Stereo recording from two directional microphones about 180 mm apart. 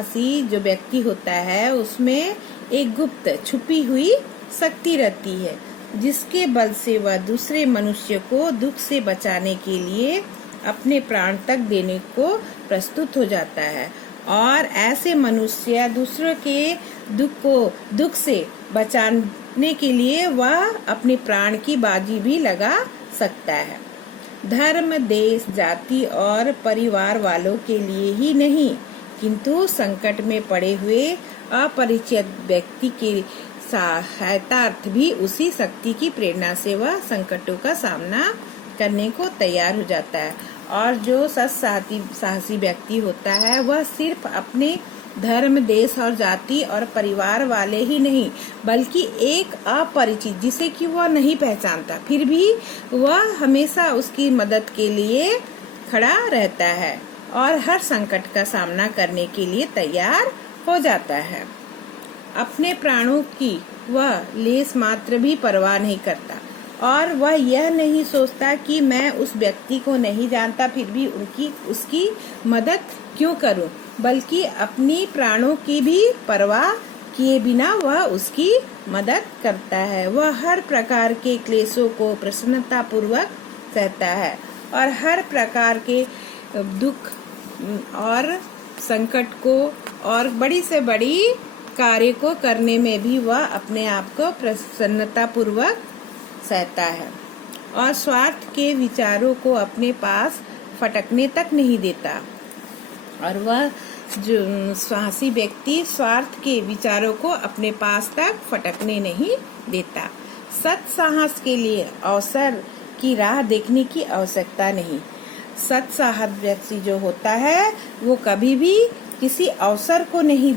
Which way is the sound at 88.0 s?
15° left (ahead or behind).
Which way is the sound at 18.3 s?
35° left (ahead or behind).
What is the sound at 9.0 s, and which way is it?
Speech, 35° left (ahead or behind).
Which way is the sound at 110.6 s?
25° left (ahead or behind).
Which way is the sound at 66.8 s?
20° left (ahead or behind).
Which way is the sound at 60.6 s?
25° left (ahead or behind).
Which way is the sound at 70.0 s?
15° left (ahead or behind).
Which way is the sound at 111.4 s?
50° left (ahead or behind).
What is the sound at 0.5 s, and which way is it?
Speech, 25° left (ahead or behind).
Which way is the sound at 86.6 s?
35° left (ahead or behind).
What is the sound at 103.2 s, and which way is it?
Speech, 40° left (ahead or behind).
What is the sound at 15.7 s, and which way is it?
Speech, 30° left (ahead or behind).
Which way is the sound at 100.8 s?
40° left (ahead or behind).